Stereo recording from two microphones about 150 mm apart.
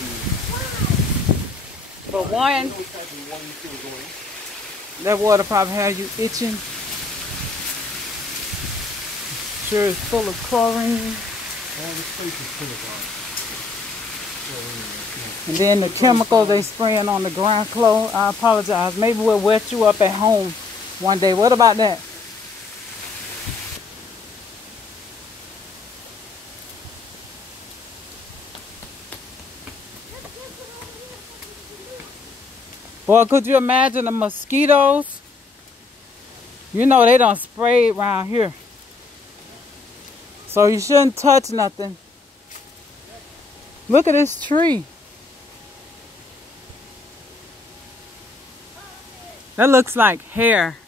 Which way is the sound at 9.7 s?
20° right (ahead or behind).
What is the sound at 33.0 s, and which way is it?
Speech, 15° right (ahead or behind).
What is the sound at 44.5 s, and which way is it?
Speech, 50° right (ahead or behind).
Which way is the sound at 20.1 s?
30° right (ahead or behind).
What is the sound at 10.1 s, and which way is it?
Speech, centre (ahead or behind).